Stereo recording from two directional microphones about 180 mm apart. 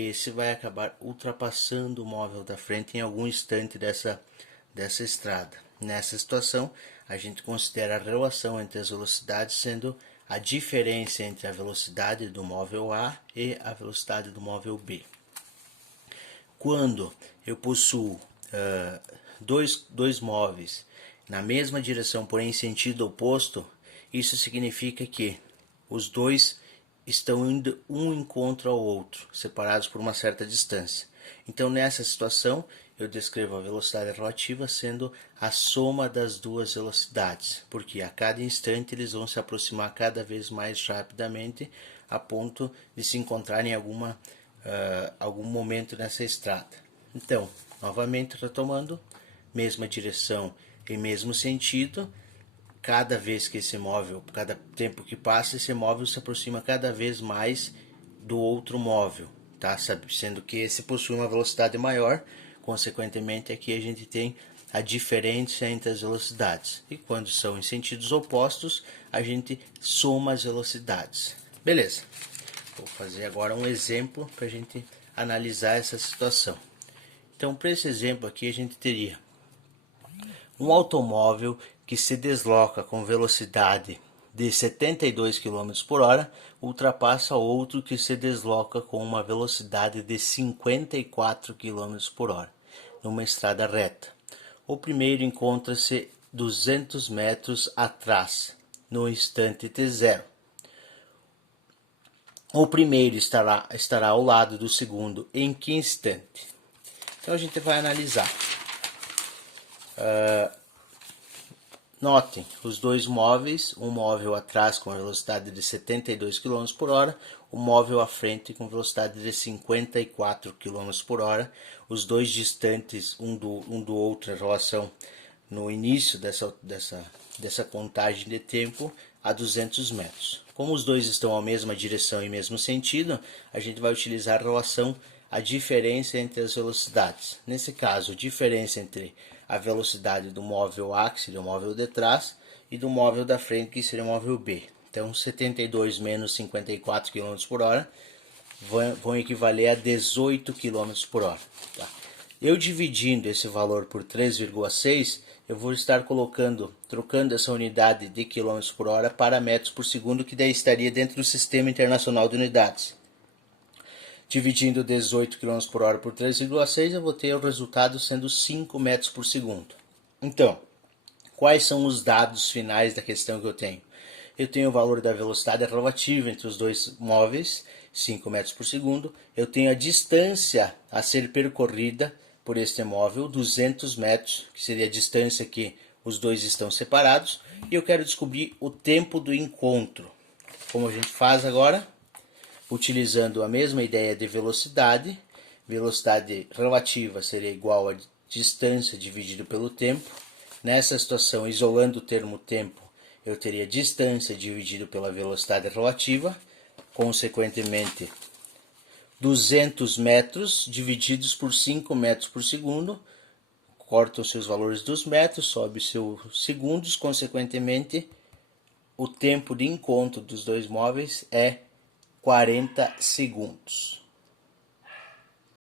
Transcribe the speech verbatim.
Esse vai acabar ultrapassando o móvel da frente em algum instante dessa, dessa estrada. Nessa situação, a gente considera a relação entre as velocidades sendo a diferença entre a velocidade do móvel A e a velocidade do móvel B. Quando eu possuo uh, dois, dois móveis na mesma direção, porém em sentido oposto, isso significa que os dois estão indo um encontro ao outro, separados por uma certa distância. Então, nessa situação, eu descrevo a velocidade relativa sendo a soma das duas velocidades, porque a cada instante eles vão se aproximar cada vez mais rapidamente, a ponto de se encontrar em alguma, uh, algum momento nessa estrada. Então, novamente retomando, mesma direção e mesmo sentido. Cada vez que esse móvel, cada tempo que passa, esse móvel se aproxima cada vez mais do outro móvel, tá? Sendo que esse possui uma velocidade maior, consequentemente aqui a gente tem a diferença entre as velocidades. E quando são em sentidos opostos, a gente soma as velocidades. Beleza, vou fazer agora um exemplo para a gente analisar essa situação. Então, para esse exemplo aqui, a gente teria um automóvel que se desloca com velocidade de setenta e dois quilômetros por hora, ultrapassa outro que se desloca com uma velocidade de cinquenta e quatro quilômetros por hora, numa estrada reta. O primeiro encontra-se duzentos metros atrás, no instante T zero. O primeiro estará, estará ao lado do segundo em que instante? Então a gente vai analisar. Uh, Notem, os dois móveis, um móvel atrás com a velocidade de setenta e dois quilômetros por hora, o móvel à frente com velocidade de cinquenta e quatro quilômetros por hora, os dois distantes um do, um do outro em relação no início dessa, dessa, dessa contagem de tempo a duzentos metros. Como os dois estão à mesma direção e mesmo sentido, a gente vai utilizar a relação, a diferença entre as velocidades. Nesse caso, a diferença entre a velocidade do móvel A, que seria o móvel de trás, e do móvel da frente, que seria o móvel B. Então, setenta e dois menos cinquenta e quatro quilômetros por hora vão, vão equivaler a dezoito quilômetros por hora. Tá? Eu dividindo esse valor por três vírgula seis, eu vou estar colocando, trocando essa unidade de quilômetros por hora para metros por segundo, que daí estaria dentro do Sistema Internacional de Unidades. Dividindo dezoito quilômetros por hora por três vírgula seis, eu vou ter o resultado sendo cinco metros por segundo. Então, quais são os dados finais da questão que eu tenho? Eu tenho o valor da velocidade relativa entre os dois móveis, cinco metros por segundo. Eu tenho a distância a ser percorrida por este móvel, duzentos metros, que seria a distância que os dois estão separados. E eu quero descobrir o tempo do encontro. Como a gente faz agora? Utilizando a mesma ideia de velocidade, velocidade relativa seria igual a distância dividido pelo tempo. Nessa situação, isolando o termo tempo, eu teria distância dividido pela velocidade relativa, consequentemente, duzentos metros divididos por cinco metros por segundo, cortam-se os valores dos metros, sobe-se os segundos, consequentemente, o tempo de encontro dos dois móveis é quarenta segundos.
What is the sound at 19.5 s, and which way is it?
Speech, 40° right (ahead or behind).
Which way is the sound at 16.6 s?
40° right (ahead or behind).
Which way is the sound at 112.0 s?
30° right (ahead or behind).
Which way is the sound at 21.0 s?
55° right (ahead or behind).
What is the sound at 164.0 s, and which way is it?
Speech, 30° right (ahead or behind).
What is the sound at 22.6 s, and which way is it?
Speech, 45° right (ahead or behind).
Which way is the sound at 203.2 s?
30° right (ahead or behind).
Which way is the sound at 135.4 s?
35° right (ahead or behind).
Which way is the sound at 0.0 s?
45° right (ahead or behind).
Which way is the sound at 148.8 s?
30° right (ahead or behind).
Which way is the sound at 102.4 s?
30° right (ahead or behind).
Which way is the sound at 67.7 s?
40° right (ahead or behind).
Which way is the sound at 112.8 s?
30° right (ahead or behind).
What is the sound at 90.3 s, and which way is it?
Speech, 30° right (ahead or behind).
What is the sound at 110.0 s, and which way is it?
Speech, 35° right (ahead or behind).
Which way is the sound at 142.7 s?
40° right (ahead or behind).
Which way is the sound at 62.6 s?
45° right (ahead or behind).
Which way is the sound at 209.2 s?
30° right (ahead or behind).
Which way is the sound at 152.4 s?
35° right (ahead or behind).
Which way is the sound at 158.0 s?
35° right (ahead or behind).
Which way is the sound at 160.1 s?
45° right (ahead or behind).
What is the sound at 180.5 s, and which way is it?
Speech, 30° right (ahead or behind).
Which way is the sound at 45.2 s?
50° right (ahead or behind).